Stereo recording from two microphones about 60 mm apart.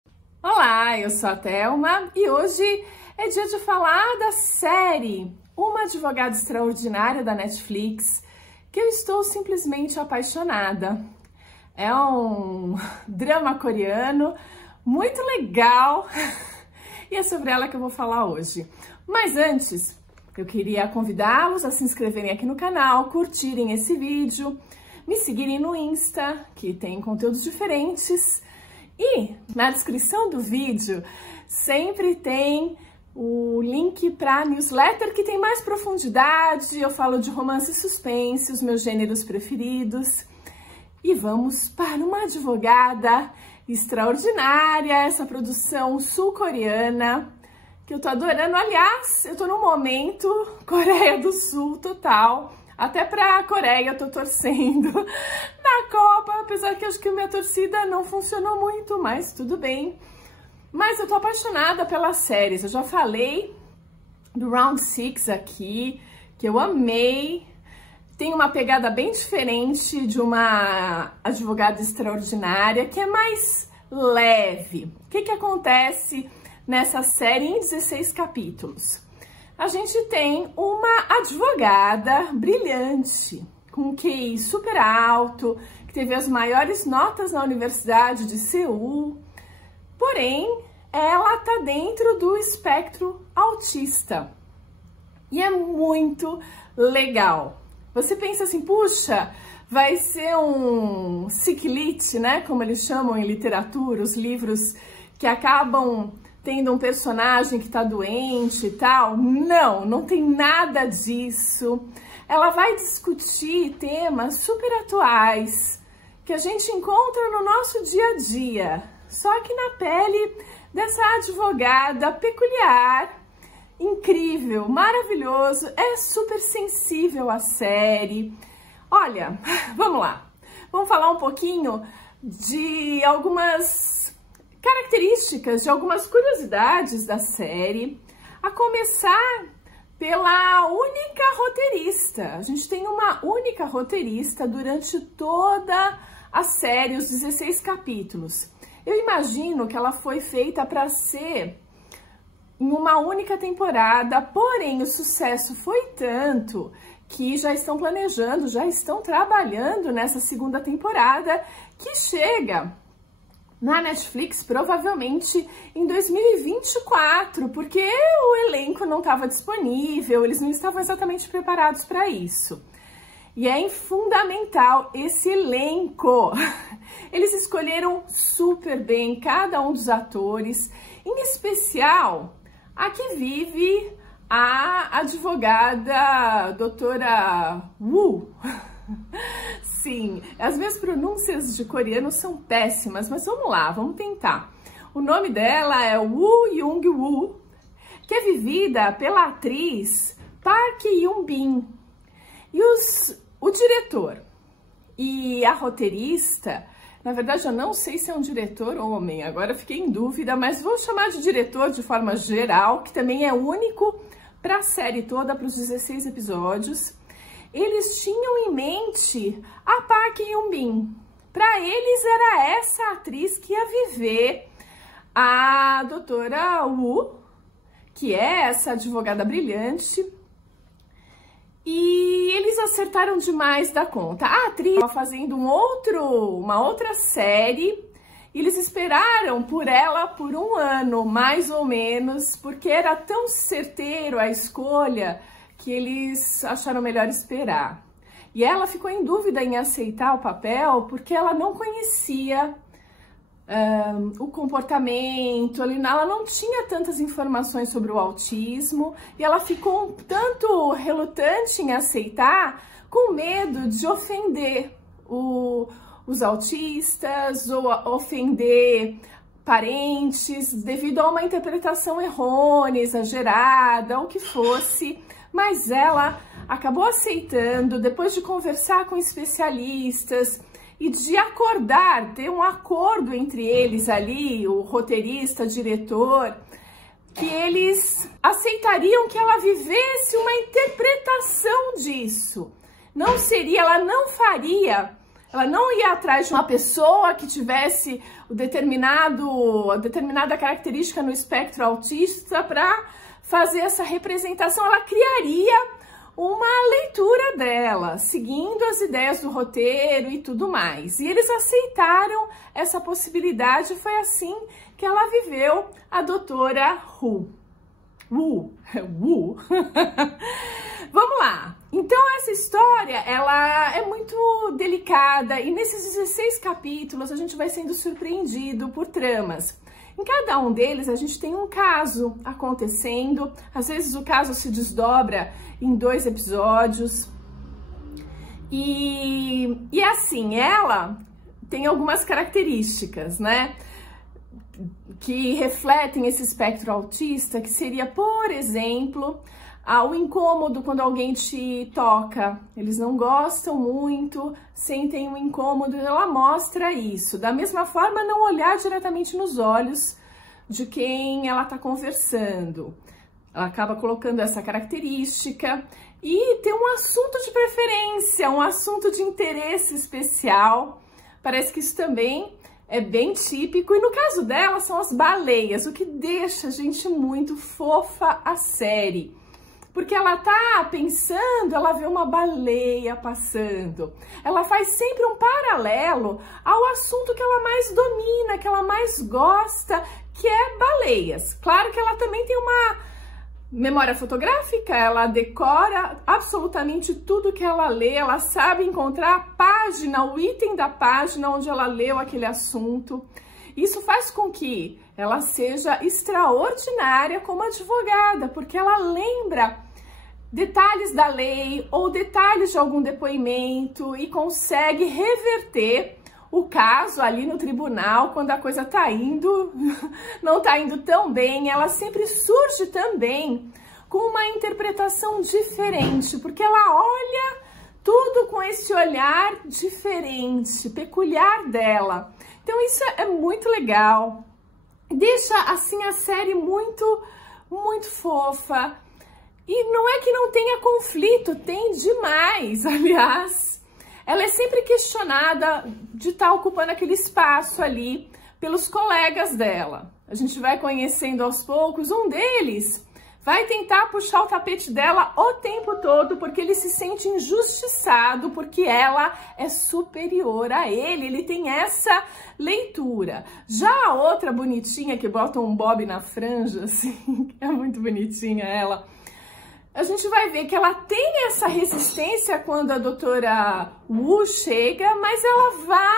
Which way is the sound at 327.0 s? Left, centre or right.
Left.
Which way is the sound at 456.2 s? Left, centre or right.
Left.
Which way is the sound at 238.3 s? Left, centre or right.
Left.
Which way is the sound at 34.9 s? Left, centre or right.
Left.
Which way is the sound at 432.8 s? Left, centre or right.
Left.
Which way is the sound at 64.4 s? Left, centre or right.
Left.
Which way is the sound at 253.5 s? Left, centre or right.
Left.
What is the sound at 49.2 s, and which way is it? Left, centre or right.
A woman's voice, left.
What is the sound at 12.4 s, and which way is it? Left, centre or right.
A woman's voice, left.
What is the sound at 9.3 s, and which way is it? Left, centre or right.
A woman's voice, left.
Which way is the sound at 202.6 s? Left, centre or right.
Left.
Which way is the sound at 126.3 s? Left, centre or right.
Left.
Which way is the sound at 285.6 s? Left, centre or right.
Left.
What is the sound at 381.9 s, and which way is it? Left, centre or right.
A woman's voice, left.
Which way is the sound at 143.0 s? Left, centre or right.
Left.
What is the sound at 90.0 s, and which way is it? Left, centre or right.
Speech, left.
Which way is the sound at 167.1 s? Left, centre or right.
Left.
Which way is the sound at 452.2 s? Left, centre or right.
Left.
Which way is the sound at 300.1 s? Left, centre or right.
Left.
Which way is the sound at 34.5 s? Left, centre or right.
Left.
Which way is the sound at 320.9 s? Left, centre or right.
Left.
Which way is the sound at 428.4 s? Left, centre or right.
Left.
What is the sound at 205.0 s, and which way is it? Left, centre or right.
A woman's voice, left.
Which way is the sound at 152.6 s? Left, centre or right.
Left.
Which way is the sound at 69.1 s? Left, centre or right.
Left.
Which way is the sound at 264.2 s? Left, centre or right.
Left.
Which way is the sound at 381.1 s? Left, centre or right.
Left.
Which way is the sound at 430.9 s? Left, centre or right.
Centre.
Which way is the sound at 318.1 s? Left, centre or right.
Left.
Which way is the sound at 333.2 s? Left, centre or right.
Left.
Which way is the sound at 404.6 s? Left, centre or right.
Left.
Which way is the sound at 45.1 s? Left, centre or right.
Left.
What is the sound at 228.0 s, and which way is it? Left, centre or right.
A woman's voice, left.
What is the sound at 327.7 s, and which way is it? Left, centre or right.
A woman's voice, left.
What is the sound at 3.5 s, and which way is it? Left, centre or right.
A woman's voice, left.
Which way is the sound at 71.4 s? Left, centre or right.
Left.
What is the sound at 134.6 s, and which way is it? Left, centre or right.
A woman's voice, left.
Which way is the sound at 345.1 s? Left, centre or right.
Left.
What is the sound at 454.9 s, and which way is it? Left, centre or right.
A woman's voice, left.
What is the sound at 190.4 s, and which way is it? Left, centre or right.
A woman's voice, left.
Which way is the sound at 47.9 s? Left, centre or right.
Left.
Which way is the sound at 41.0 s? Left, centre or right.
Left.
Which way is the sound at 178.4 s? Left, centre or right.
Left.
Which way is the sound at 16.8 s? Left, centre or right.
Left.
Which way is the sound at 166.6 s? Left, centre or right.
Left.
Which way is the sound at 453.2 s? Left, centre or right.
Left.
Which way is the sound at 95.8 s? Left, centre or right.
Left.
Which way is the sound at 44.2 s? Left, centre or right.
Left.